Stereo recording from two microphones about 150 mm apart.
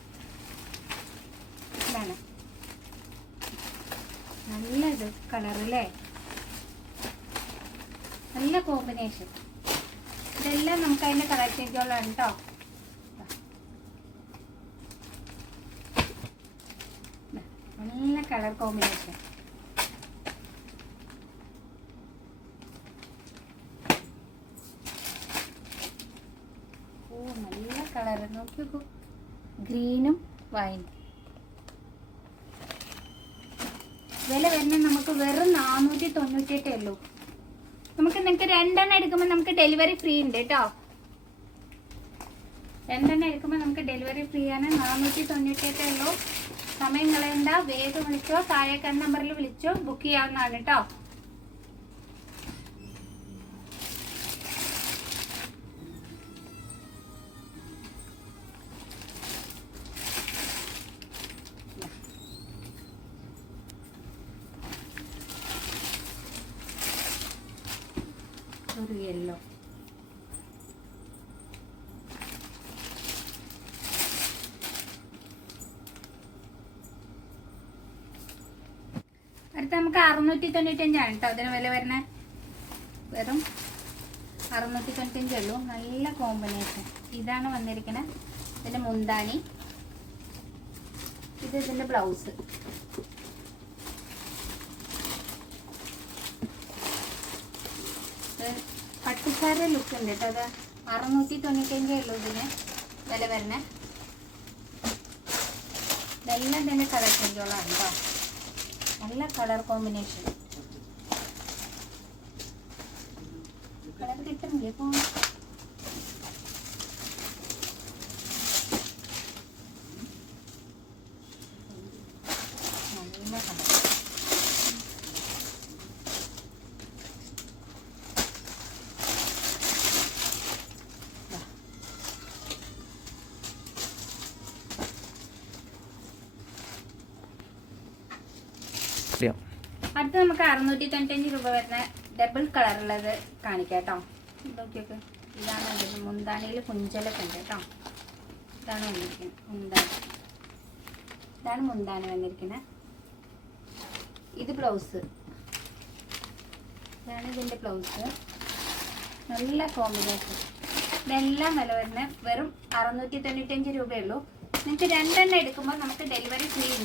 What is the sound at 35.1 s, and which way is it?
A woman's voice, 20° right (ahead or behind).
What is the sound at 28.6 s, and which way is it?
A woman's voice, 20° right (ahead or behind).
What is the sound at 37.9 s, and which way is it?
A woman's voice, 15° right (ahead or behind).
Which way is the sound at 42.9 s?
Centre (ahead or behind).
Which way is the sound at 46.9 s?
10° right (ahead or behind).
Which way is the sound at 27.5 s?
10° right (ahead or behind).